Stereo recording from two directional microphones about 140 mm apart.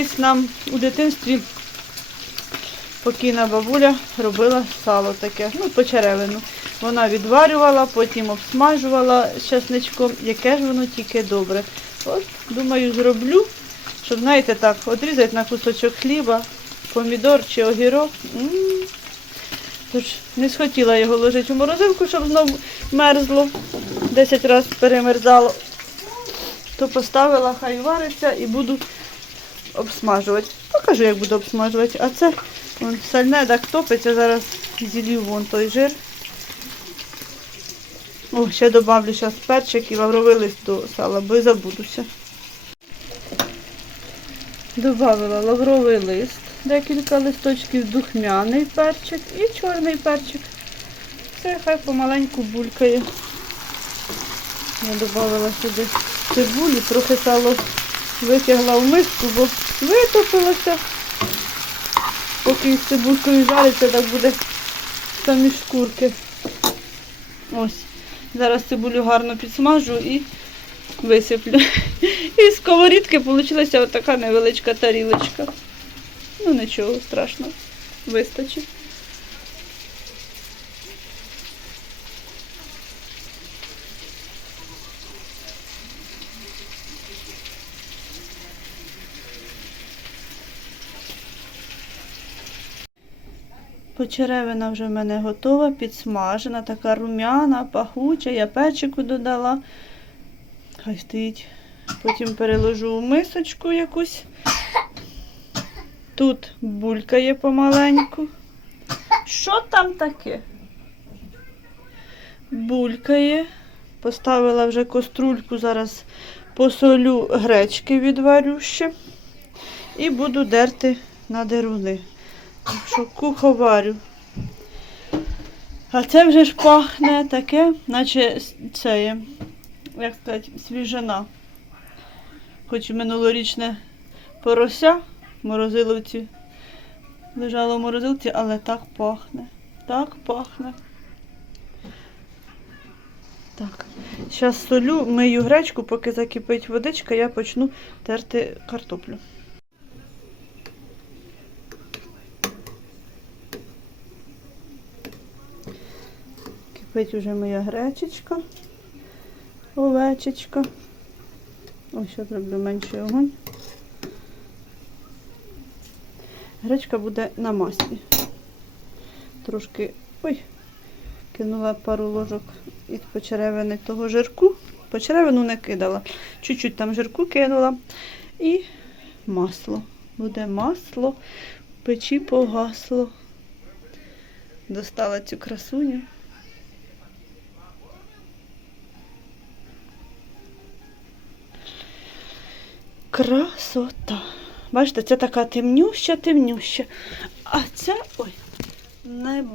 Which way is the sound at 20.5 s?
5° left (ahead or behind).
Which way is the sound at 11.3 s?
15° left (ahead or behind).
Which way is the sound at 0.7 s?
Centre (ahead or behind).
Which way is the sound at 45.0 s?
5° right (ahead or behind).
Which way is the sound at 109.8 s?
Centre (ahead or behind).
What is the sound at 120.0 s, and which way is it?
Speech, 5° right (ahead or behind).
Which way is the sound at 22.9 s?
5° right (ahead or behind).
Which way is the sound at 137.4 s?
Centre (ahead or behind).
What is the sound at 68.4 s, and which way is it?
Speech, centre (ahead or behind).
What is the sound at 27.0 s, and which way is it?
Speech, centre (ahead or behind).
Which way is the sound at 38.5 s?
10° right (ahead or behind).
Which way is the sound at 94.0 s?
Centre (ahead or behind).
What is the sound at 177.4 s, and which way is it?
Speech, 15° right (ahead or behind).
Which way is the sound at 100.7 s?
Centre (ahead or behind).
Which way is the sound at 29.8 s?
10° right (ahead or behind).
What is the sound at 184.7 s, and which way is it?
Speech, centre (ahead or behind).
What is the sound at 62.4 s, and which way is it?
Frying, 5° right (ahead or behind).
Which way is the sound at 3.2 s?
Centre (ahead or behind).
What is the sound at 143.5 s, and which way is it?
Speech, 5° right (ahead or behind).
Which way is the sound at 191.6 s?
10° right (ahead or behind).